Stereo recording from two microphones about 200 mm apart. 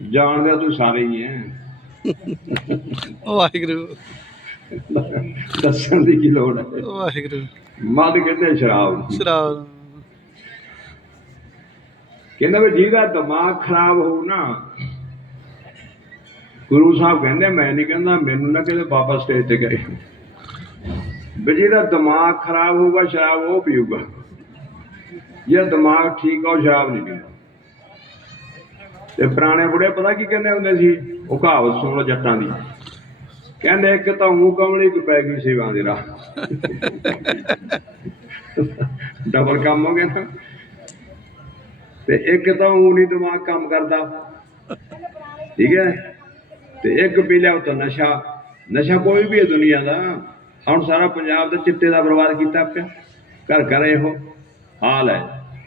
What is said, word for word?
ਜਾਣਦਾ ਤੂੰ ਸਾਰੇ ਹੀ ਹੈ। ਵਾਹਿਗੁਰੂ ਦੱਸਣ ਦੀ ਕੀ ਲੋੜ ਹੈ। ਵਾਹਿਗੁਰੂ ਮਦ ਕਹਿੰਦੇ ਸ਼ਰਾਬ ਸ਼ਰਾਬ ਕਹਿੰਦਾ ਵੀ ਜਿਹਦਾ ਦਿਮਾਗ ਖਰਾਬ ਹੋਊ ਨਾ, ਗੁਰੂ ਸਾਹਿਬ ਕਹਿੰਦੇ, ਮੈਂ ਨਹੀਂ ਕਹਿੰਦਾ, ਮੈਨੂੰ ਨਾ ਕਹਿੰਦੇ ਬਾਬਾ ਸਟੇਜ ਤੇ ਗਏ ਵੀ ਜਿਹਦਾ ਦਿਮਾਗ ਖਰਾਬ ਹੋਊਗਾ ਸ਼ਰਾਬ ਉਹ ਪੀਊਗਾ, ਜਿਹਦਾ ਦਿਮਾਗ ਠੀਕ ਆ ਉਹ ਸ਼ਰਾਬ ਨਹੀਂ ਪੀਂਦਾ। ਤੇ ਪੁਰਾਣੇ ਬੁੜੇ ਪਤਾ ਕੀ ਕਹਿੰਦੇ ਹੁੰਦੇ ਸੀ, ਉਹ ਕਹਾਵਤ ਸੁਣ ਲਓ ਜੱਟਾਂ ਦੀ, ਕਹਿੰਦੇ ਇੱਕ ਤਾਂ ਮੂੰਹ ਕਮਲੀ ਇੱਕ ਪੈ ਗਈ ਸੇਵਾ ਦੀ ਰਾਹ। ਡਬਲ ਕੰਮ ਹੋ ਗਿਆ ਨਾ। ਤੇ ਇੱਕ ਤਾਂ ਊਂ ਨਹੀਂ ਦਿਮਾਗ ਕੰਮ ਕਰਦਾ, ਠੀਕ ਹੈ, ਤੇ ਇੱਕ ਪੀ ਲਿਆ ਤਾਂ ਨਸ਼ਾ। ਨਸ਼ਾ ਕੋਈ ਵੀ ਹੈ ਦੁਨੀਆ ਦਾ। ਹੁਣ ਸਾਰਾ ਪੰਜਾਬ ਦੇ ਚਿੱਟੇ ਦਾ ਬਰਬਾਦ ਕੀਤਾ ਪਿਆ, ਘਰ ਘਰ ਇਹੋ ਹਾਲ ਹੈ।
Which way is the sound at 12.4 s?
30° right (ahead or behind).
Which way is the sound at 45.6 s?
45° right (ahead or behind).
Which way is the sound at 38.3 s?
45° right (ahead or behind).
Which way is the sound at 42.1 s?
45° right (ahead or behind).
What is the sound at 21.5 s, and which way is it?
A man's voice, 25° right (ahead or behind).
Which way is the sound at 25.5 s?
25° right (ahead or behind).